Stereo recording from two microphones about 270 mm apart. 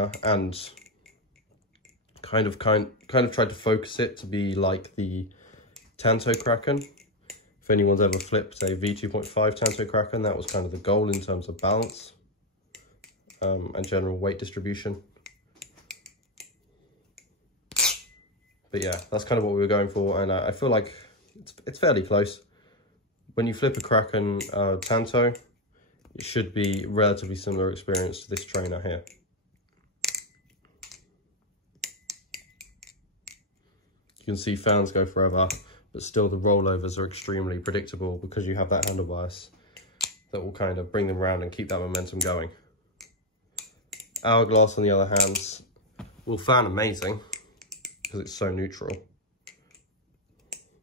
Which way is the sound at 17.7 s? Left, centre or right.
Centre.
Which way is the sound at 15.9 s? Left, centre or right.
Centre.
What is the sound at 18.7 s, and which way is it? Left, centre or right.
Speech, centre.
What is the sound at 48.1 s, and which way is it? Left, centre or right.
Speech, centre.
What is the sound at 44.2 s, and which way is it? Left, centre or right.
Speech, centre.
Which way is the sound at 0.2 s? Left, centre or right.
Left.